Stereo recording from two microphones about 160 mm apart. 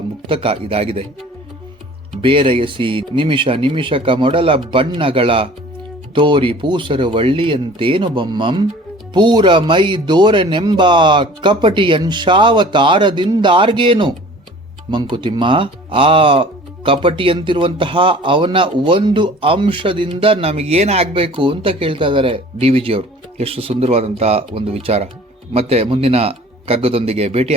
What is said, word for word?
ಮುಕ್ತಕ ಇದಾಗಿದೆ. ಬೇರೆಯಸಿ ನಿಮಿಷ ನಿಮಿಷಕ ಮೊಡಲ ಬಣ್ಣಗಳ ತೋರಿ ಪೂಸರು ವಳ್ಳಿಯಂತೇನು ಬೊಮ್ಮಂ ಪೂರ ಮೈ ದೋರೆನೆಂಬ ಕಪಟಿಯಂಶಾವತಾರದಿಂದಾರ್ಗೇನು. ಮಂಕುತಿಮ್ಮ, ಆ ಕಪಟಿಯಂತಿರುವಂತಹ ಅವನ ಒಂದು ಅಂಶದಿಂದ ನಮಗೇನಾಗಬೇಕು ಅಂತ ಕೇಳ್ತಾ ಇದ್ದಾರೆ ಡಿ ವಿ ಜಿ ಅವರು. ಎಷ್ಟು ಸುಂದರವಾದಂತಹ ಒಂದು ವಿಚಾರ. ಮತ್ತೆ ಮುಂದಿನ ಕಗ್ಗದೊಂದಿಗೆ ಭೇಟಿ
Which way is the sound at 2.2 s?
35° right (ahead or behind).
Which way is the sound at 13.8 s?
30° right (ahead or behind).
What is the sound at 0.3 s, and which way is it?
Speech, 35° right (ahead or behind).